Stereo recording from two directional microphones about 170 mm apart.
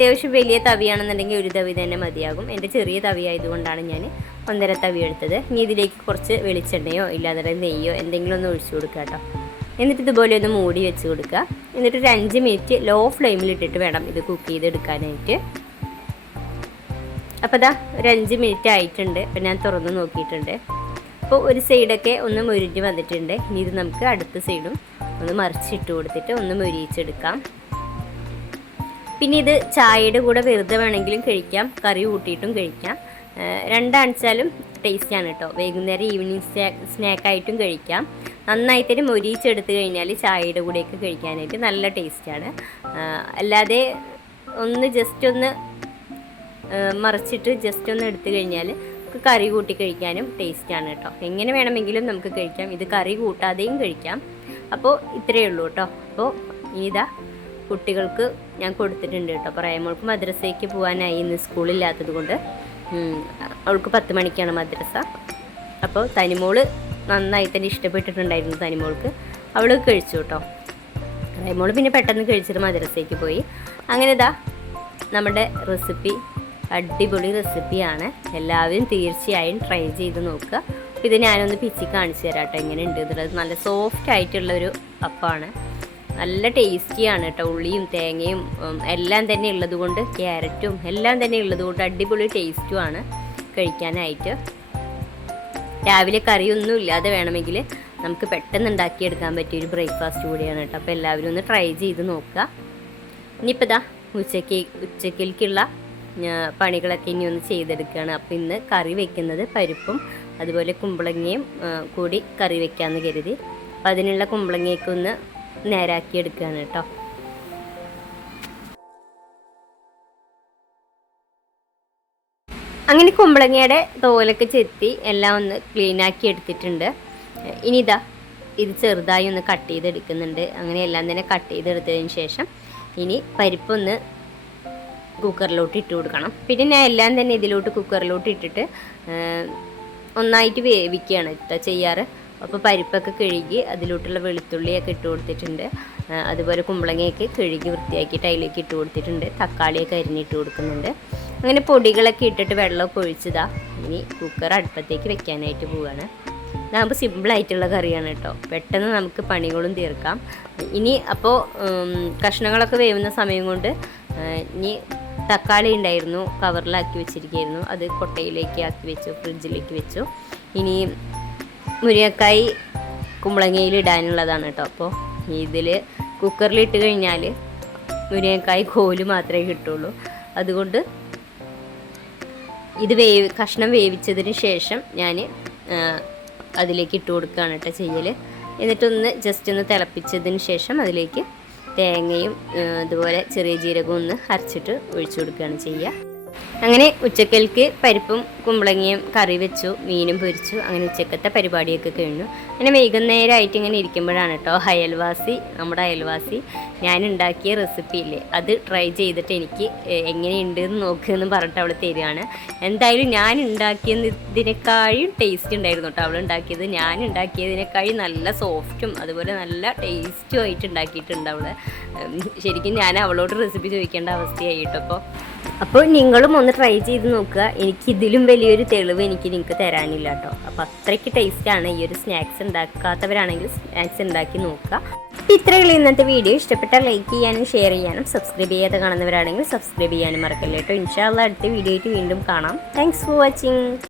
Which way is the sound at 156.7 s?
10° left (ahead or behind).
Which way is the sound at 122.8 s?
10° left (ahead or behind).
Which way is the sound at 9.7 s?
10° left (ahead or behind).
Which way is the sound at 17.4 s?
15° left (ahead or behind).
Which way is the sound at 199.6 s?
10° left (ahead or behind).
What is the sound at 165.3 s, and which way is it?
A woman's voice, 10° left (ahead or behind).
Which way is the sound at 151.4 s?
10° left (ahead or behind).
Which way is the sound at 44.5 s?
10° left (ahead or behind).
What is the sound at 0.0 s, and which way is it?
Speech, 10° left (ahead or behind).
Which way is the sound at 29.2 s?
10° left (ahead or behind).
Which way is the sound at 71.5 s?
15° left (ahead or behind).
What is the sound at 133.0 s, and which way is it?
Speech, 15° left (ahead or behind).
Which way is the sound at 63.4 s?
15° left (ahead or behind).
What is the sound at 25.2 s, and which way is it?
A woman's voice, 10° left (ahead or behind).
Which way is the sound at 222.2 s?
5° left (ahead or behind).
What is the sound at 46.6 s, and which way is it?
Music, 10° left (ahead or behind).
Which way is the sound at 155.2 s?
15° left (ahead or behind).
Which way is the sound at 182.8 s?
10° left (ahead or behind).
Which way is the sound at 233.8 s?
20° left (ahead or behind).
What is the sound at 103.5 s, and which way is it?
Speech, 5° left (ahead or behind).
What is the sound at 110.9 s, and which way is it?
A woman's voice, 10° left (ahead or behind).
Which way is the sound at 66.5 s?
10° left (ahead or behind).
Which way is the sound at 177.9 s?
10° left (ahead or behind).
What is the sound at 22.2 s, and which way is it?
A woman's voice, 10° left (ahead or behind).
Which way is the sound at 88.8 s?
5° left (ahead or behind).